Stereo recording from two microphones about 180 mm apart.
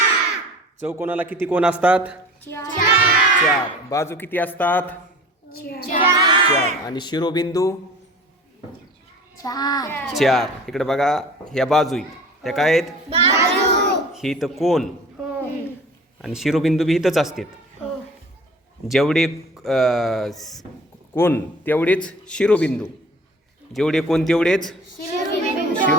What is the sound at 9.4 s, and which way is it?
Speech, 20° left (ahead or behind).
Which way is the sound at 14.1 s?
Centre (ahead or behind).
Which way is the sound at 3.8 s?
15° left (ahead or behind).